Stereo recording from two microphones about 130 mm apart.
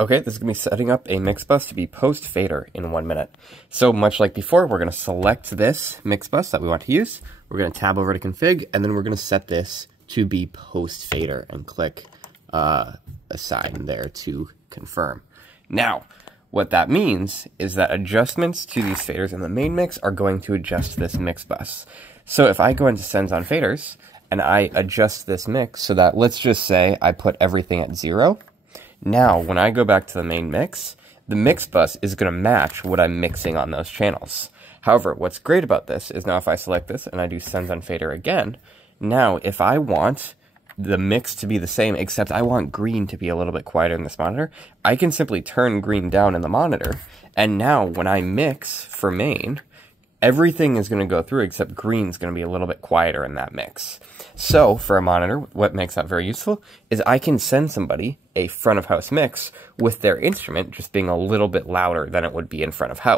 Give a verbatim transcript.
Okay, this is going to be setting up a mix bus to be post fader in one minute. So much like before, we're going to select this mix bus that we want to use. We're going to tab over to config, and then we're going to set this to be post fader and click uh, assign there to confirm. Now, what that means is that adjustments to these faders in the main mix are going to adjust this mix bus. So if I go into sends on faders and I adjust this mix so that, let's just say I put everything at zero. Now, when I go back to the main mix, the mix bus is going to match what I'm mixing on those channels. However, what's great about this is now if I select this and I do sends on fader again, now if I want the mix to be the same, except I want green to be a little bit quieter in this monitor, I can simply turn green down in the monitor, and now when I mix for main, everything is going to go through except green is going to be a little bit quieter in that mix. So for a monitor, what makes that very useful is I can send somebody a front of house mix with their instrument just being a little bit louder than it would be in front of house.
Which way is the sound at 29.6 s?
10° right (ahead or behind).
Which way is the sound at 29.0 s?
5° left (ahead or behind).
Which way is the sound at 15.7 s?
Centre (ahead or behind).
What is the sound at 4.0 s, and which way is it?
Speech, 5° right (ahead or behind).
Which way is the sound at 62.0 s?
Centre (ahead or behind).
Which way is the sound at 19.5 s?
Centre (ahead or behind).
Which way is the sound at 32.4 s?
15° right (ahead or behind).